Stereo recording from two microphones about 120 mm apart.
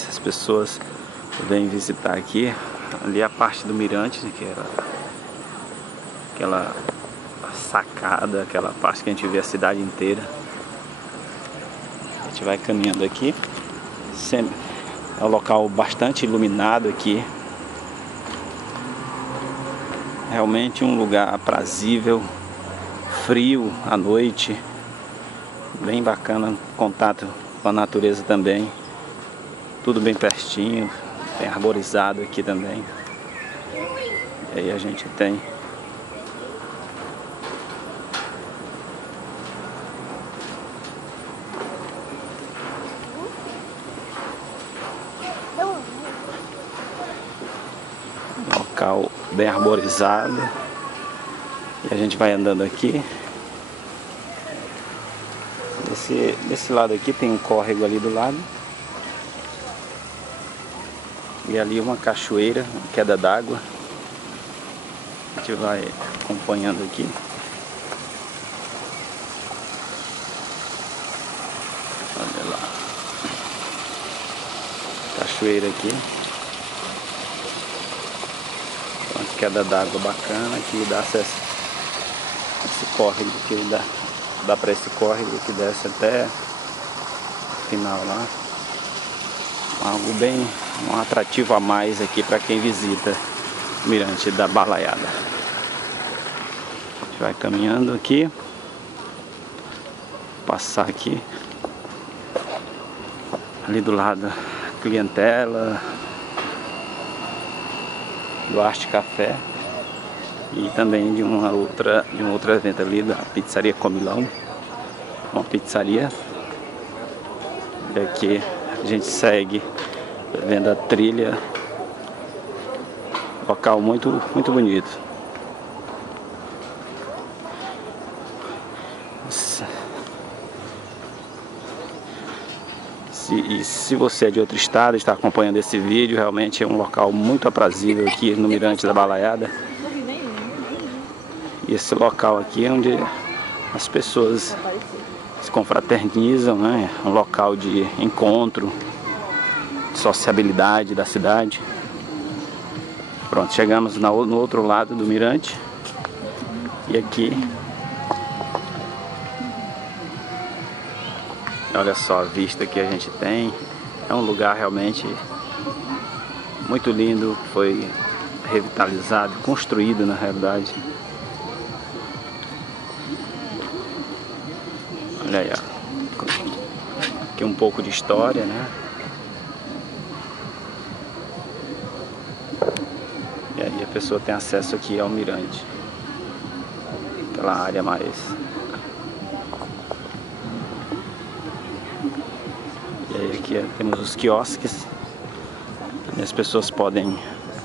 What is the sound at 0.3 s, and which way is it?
Speech, 5° right (ahead or behind).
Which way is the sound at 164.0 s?
15° left (ahead or behind).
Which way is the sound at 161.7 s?
10° left (ahead or behind).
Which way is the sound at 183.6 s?
5° left (ahead or behind).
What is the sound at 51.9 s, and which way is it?
Speech, centre (ahead or behind).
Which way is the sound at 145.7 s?
5° right (ahead or behind).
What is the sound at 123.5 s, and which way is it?
Speech, centre (ahead or behind).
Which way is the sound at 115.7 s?
5° left (ahead or behind).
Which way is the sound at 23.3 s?
Centre (ahead or behind).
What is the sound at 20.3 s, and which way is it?
Speech, 5° right (ahead or behind).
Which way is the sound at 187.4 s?
10° left (ahead or behind).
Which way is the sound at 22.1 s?
5° left (ahead or behind).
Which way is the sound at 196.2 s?
5° right (ahead or behind).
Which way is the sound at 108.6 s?
10° left (ahead or behind).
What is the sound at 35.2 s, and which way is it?
Speech, 5° left (ahead or behind).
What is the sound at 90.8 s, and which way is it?
Speech, centre (ahead or behind).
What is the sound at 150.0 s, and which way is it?
Speech, 35° right (ahead or behind).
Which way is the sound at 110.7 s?
5° left (ahead or behind).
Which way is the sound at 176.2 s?
5° left (ahead or behind).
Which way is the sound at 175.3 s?
10° left (ahead or behind).